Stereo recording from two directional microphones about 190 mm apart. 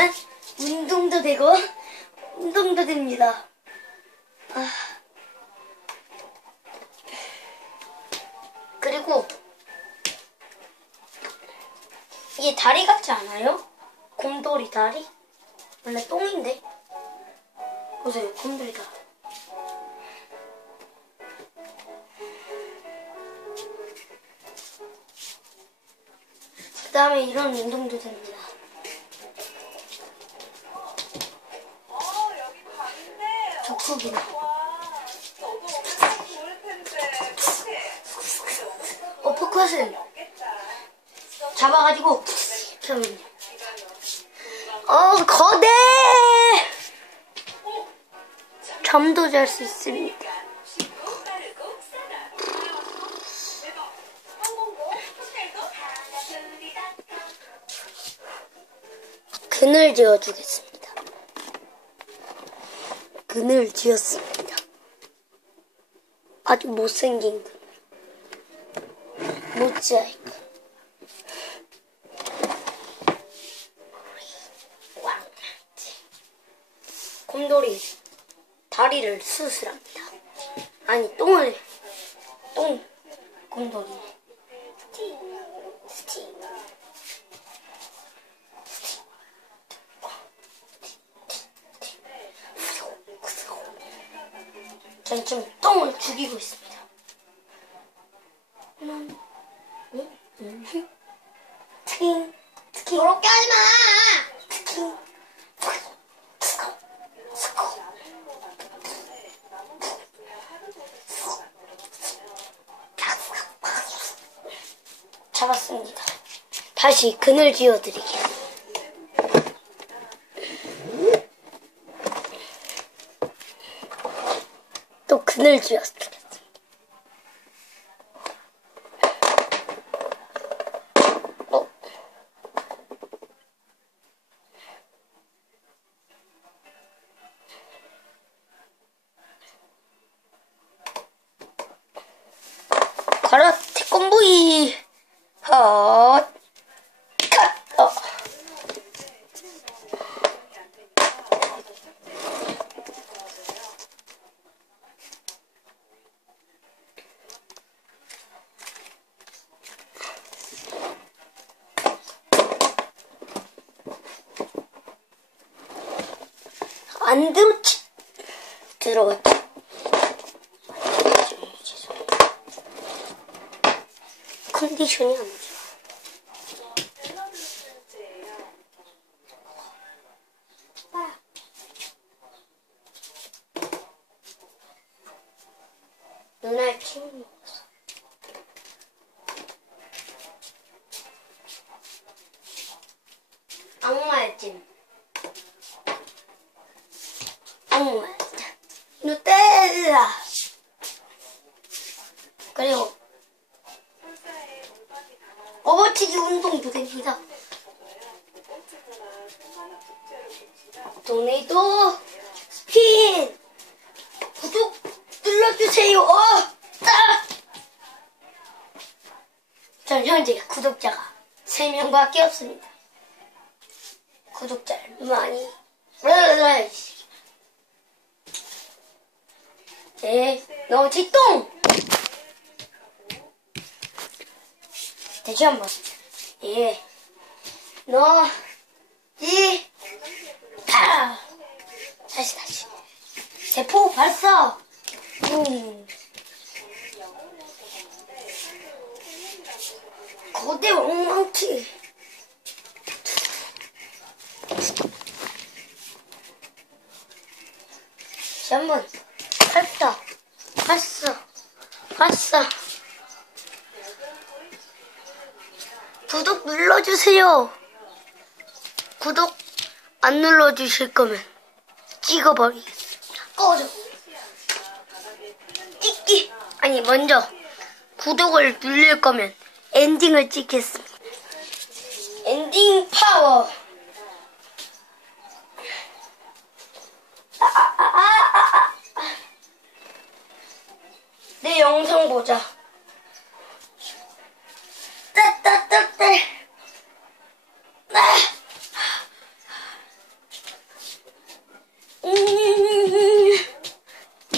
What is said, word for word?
운동도 되고 운동도 됩니다. 아. 그리고 이게 다리 같지 않아요? 곰돌이 다리? 원래 똥인데? 보세요, 곰돌이 다리. 그 다음에 이런 운동도 됩니다. 족구기나. 어퍼컷을 잡아가지고 잠깐만요. 어, 거대! 잠도 잘 수 있습니다. 그늘 지어주겠습니다. 그늘 지었습니다. 아주 못생긴 그늘. 모자이크. 곰돌이 다리를 수술합니다. 아니, 똥을 똥 곰돌이 스팅 스팅 전 지금 똥을 죽이고 있습니다. 음, 음, 음. 스팅 스팅 그렇게 하지마. 스팅 잡았습니다. 다시 그늘 지어드릴게요. 또 그늘 지어드리겠습니다. 어. 가라, 태권브이. 헛, 컷, 어. 안 들어치 들어갔지. 컨디션이 안 좋아. 눈알 키우는 거 없어. 악마의 찜. 악마의 찜. 누텔라. 그리고 업어치기 운동도 됩니다. 도네이도 스핀. 구독 눌러주세요. 어! 아! 전 현재 구독자가 세 명밖에 없습니다. 구독자를 많이 네, 너무 뒷동. 다시 한번. 예, 너, 이, 타. 다시 다시. 세포 발사. 음. 거대 엉망키. 다시 한번. 발사, 발사, 발사. 구독 눌러주세요. 구독 안 눌러주실 거면 찍어버리겠습니다. 꺼져. 찍기. 아니, 먼저 구독을 누릴 거면 엔딩을 찍겠습니다. 엔딩 파워. 아, 아, 아, 아, 아. 내 영상 보자. 따따따따. 아. 음.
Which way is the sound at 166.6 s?
Centre (ahead or behind).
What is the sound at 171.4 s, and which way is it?
Scissors, 5° left (ahead or behind).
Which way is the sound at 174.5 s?
Centre (ahead or behind).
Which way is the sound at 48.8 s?
5° right (ahead or behind).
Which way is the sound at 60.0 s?
25° right (ahead or behind).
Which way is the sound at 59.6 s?
20° right (ahead or behind).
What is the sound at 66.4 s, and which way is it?
A woman's voice, 5° right (ahead or behind).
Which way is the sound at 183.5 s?
45° left (ahead or behind).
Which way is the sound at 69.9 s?
45° right (ahead or behind).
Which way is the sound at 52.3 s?
20° left (ahead or behind).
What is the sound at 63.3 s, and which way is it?
Speech, 10° right (ahead or behind).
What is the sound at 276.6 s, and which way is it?
A woman's voice, centre (ahead or behind).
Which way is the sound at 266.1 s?
Centre (ahead or behind).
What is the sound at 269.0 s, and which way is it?
A child's voice, centre (ahead or behind).